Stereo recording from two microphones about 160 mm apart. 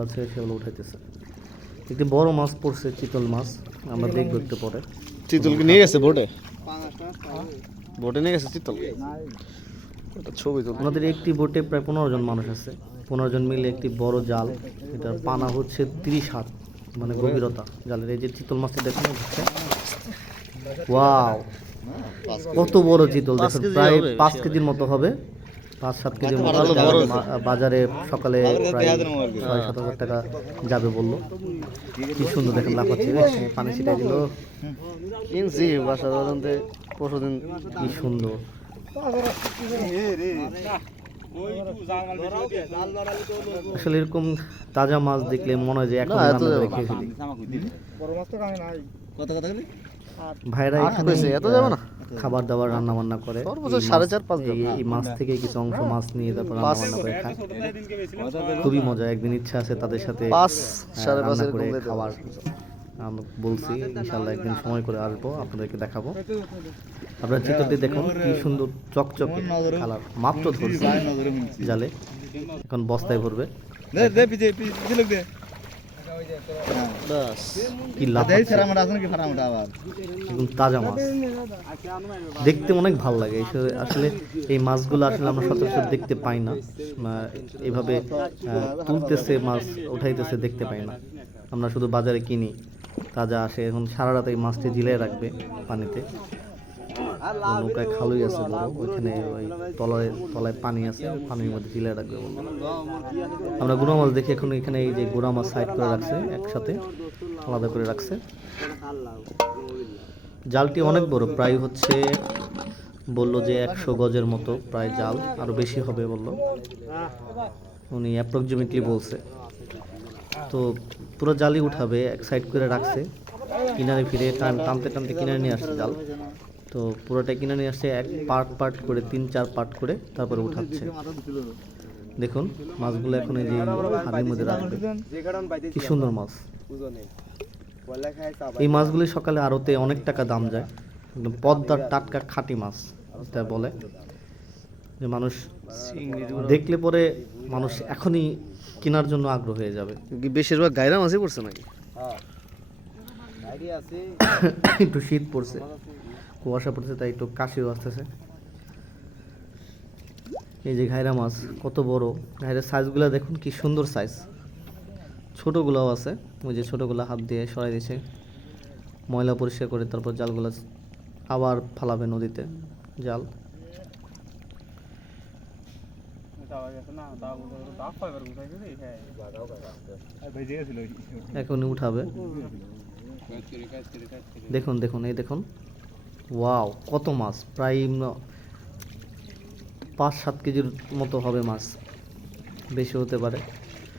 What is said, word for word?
আছে সেগুলো উঠাইতেছে। একটি বড় মাছ পড়ছে, চিতল মাছ, আমরা দেখব একটু পরে। চিতল কি নিয়ে গেছে বোটে? বোটে নিয়ে গেছে চিতল, এটা ছবি তো। আমাদের একটি বোটে প্রায় পনেরো জন মানুষ আছে, পনেরো জন মিলে একটি বড় জাল, এটার পানা হচ্ছে তিরিশ হাত মানে গভীরতা জালের। এই যে চিতল মাছটা দেখুন হচ্ছে, ওয়াও কত বড় চিতল, দেখুন প্রায় পাঁচ কেজির মতো হবে, পাঁচ সাত কেজির মতো। বাজারে সকালে প্রায় ছয় সাত হাজার টাকা যাবে বললো। কি সুন্দর দেখেন লাফাচ্ছে, পানি ছিটাই দিল কিনছি বাসার বাজারে পরশুদিন। কি সুন্দর, আসলে এরকম তাজা মাছ দেখলে মনে হয় যে এখন খেয়ে ফেলি। ভাইরা এখানে এত যাবে না, খাবার দাবার রান্না বান্না করে, সাড়ে চার পাঁচ এই মাছ থেকে কিছু অংশ মাছ নিয়ে তারপর রান্না বান্না করে খায়, খুবই মজা। একদিন ইচ্ছা আছে তাদের সাথে রান্না করে খাবার, আমরা বলছি ইনশাল্লাহ একদিন সময় করে আসবো, আপনাদেরকে দেখাবো। আপনারা চিত্রটি দেখুন কি সুন্দর চকচকে কালার, মাত্র ধরছে জালে, এখন বস্তায় ভরবে। তাজা মাছ দেখতে অনেক ভালো লাগে। আসলে এই মাছগুলো আসলে আমরা সচরাচর দেখতে পাই না, এইভাবে তুলতেছে মাছ উঠাইতেছে দেখতে পাই না, আমরা শুধু বাজারে কিনি, তাজা আসে। এখন সারা রাত এই মাছটি ঝিলে রাখবে পানিতে, নৌকায় খালুই আছে বড়, ওইখানে ওই তলায় তলায় পানি আছে, পানির মধ্যে ঝিলে রাখবে। আমরা গুড়া মাছ দেখি এখন এখানে, এই যে গুড়া মাছ সাইড করে রাখছে, একসাথে আলাদা করে রাখছে। জালটি অনেক বড়, প্রায় হচ্ছে বললো যে একশো গজের মতো প্রায় জাল, আরো বেশি হবে বললো উনি, অ্যাপ্রক্সিমেটলি বলছে। তো পুরো জালই উঠাবে, এক সাইড করে রাখছে, কিনারে ফিরে টান টানতে টানতে কিনারে নিয়ে আসছে জাল। তো পুরোটা কিনে নিয়ে আসছে, এক পার্ট পার্ট করে, তিন চার পার্ট করে তারপরে উঠাচ্ছে। দেখুন মাছগুলো এখন এই যে হাড়ির মধ্যে রাখবে, কি সুন্দর মাছ। এই মাছগুলি সকালে আড়তে অনেক টাকা দাম যায়, একদম পদ্মার টাটকা খাঁটি মাছ এটা বলে, যে মানুষ দেখলে পরে মানুষ এখনই কেনার জন্য আগ্রহ হয়ে যাবে। বেশিরভাগ গায়রা মাছই পড়ছে নাকি, একটু শীত পড়ছে, কুয়াশা পড়ছে, তাই একটু কাশিও আসতেছে। এই যে ঘাইরা মাছ কত বড়, ঘাইরার সাইজগুলো দেখুন কি সুন্দর সাইজ, ছোটোগুলোও আছে, ওই যে ছোটোগুলো হাত দিয়ে সরাই দিয়েছে, ময়লা পরিষ্কার করে তারপর জালগুলো আবার ফালাবে নদীতে জাল। এখনই উঠাবে, দেখুন দেখুন এই দেখুন, ওয়াও কত মাছ, প্রায় পাঁচ সাত কেজির মতো হবে মাছ, বেশি হতে পারে।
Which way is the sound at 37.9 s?
10° right (ahead or behind).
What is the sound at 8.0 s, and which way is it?
Speech, 10° left (ahead or behind).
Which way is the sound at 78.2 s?
90° left.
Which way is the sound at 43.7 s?
10° right (ahead or behind).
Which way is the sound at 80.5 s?
10° right (ahead or behind).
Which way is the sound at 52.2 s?
10° right (ahead or behind).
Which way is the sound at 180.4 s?
70° left (ahead or behind).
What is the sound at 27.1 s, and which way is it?
Speech, 10° right (ahead or behind).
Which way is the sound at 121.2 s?
5° right (ahead or behind).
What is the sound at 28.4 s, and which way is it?
Speech, 60° left (ahead or behind).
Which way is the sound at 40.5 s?
55° left (ahead or behind).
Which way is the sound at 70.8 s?
90° left.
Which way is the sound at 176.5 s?
Centre (ahead or behind).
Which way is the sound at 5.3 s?
20° left (ahead or behind).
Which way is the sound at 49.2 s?
90° left.